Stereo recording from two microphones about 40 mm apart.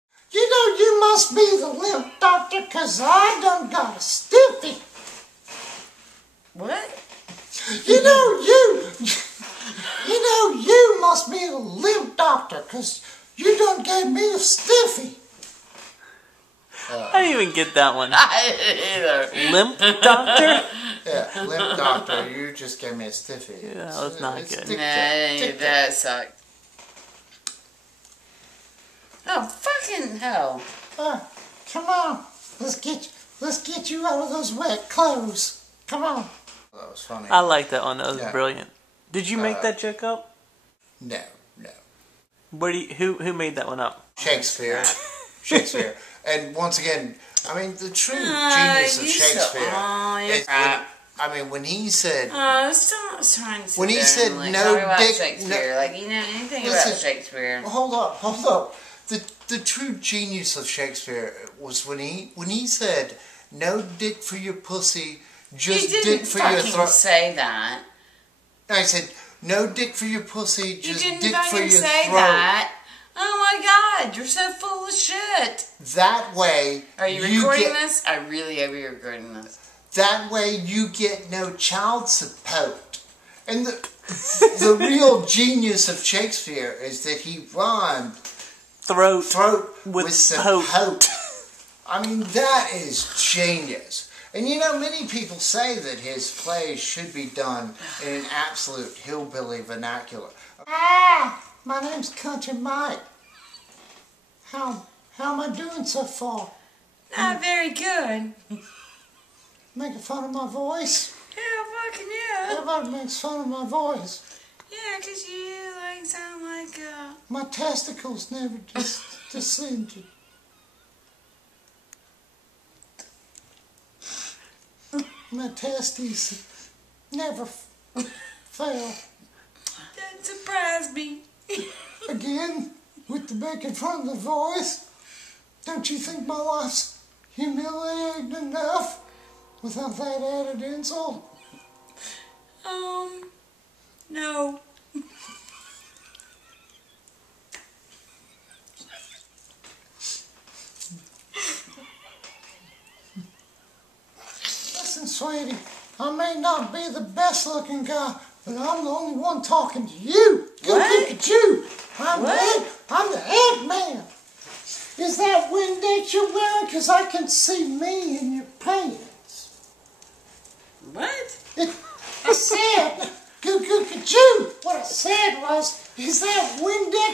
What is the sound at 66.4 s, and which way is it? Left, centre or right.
A woman's voice, centre.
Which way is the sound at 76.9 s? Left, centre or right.
Centre.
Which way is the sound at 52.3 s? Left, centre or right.
Right.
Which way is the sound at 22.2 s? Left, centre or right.
Left.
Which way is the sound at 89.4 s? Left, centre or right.
Centre.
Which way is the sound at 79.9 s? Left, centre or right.
Centre.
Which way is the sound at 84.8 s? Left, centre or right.
Left.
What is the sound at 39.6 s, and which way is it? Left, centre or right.
Speech, left.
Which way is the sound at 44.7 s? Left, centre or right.
Centre.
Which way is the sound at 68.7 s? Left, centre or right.
Centre.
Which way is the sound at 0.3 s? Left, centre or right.
Centre.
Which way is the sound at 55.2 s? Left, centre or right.
Right.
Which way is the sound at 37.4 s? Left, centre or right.
Centre.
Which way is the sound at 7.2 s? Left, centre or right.
Centre.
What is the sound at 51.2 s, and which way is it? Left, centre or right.
Speech, centre.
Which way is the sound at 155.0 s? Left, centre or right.
Centre.